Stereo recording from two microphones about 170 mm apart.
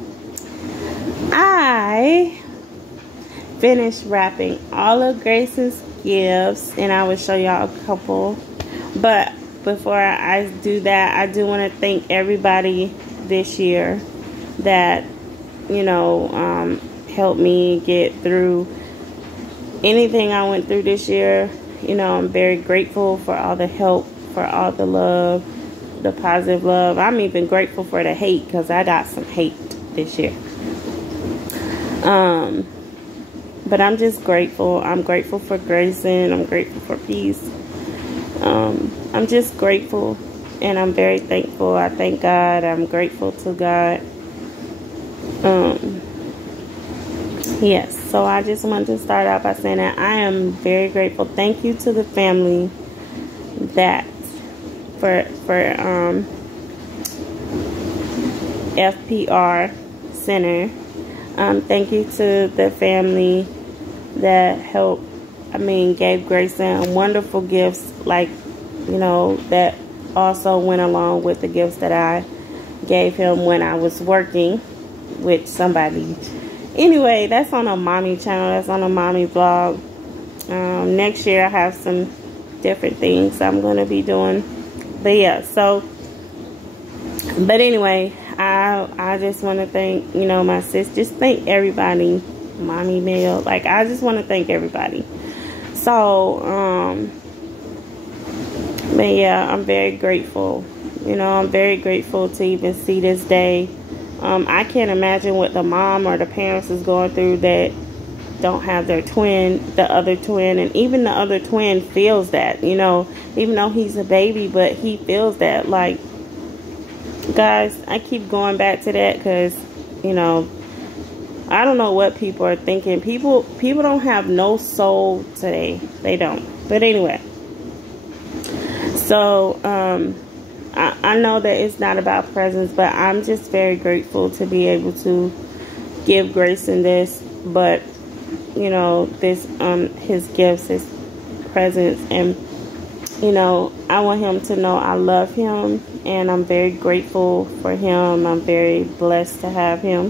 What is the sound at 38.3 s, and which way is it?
Speech, 15° right (ahead or behind).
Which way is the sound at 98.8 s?
15° right (ahead or behind).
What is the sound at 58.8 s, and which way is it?
A woman's voice, 15° right (ahead or behind).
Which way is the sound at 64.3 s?
15° right (ahead or behind).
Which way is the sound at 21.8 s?
15° right (ahead or behind).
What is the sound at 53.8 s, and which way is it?
A woman's voice, 15° right (ahead or behind).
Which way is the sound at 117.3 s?
10° right (ahead or behind).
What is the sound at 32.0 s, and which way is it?
Speech, 15° right (ahead or behind).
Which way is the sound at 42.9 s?
15° right (ahead or behind).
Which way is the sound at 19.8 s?
15° right (ahead or behind).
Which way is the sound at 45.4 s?
20° right (ahead or behind).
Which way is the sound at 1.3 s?
15° right (ahead or behind).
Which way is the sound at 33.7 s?
15° right (ahead or behind).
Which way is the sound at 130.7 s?
15° right (ahead or behind).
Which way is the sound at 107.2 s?
15° right (ahead or behind).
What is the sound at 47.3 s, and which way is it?
A woman's voice, 15° right (ahead or behind).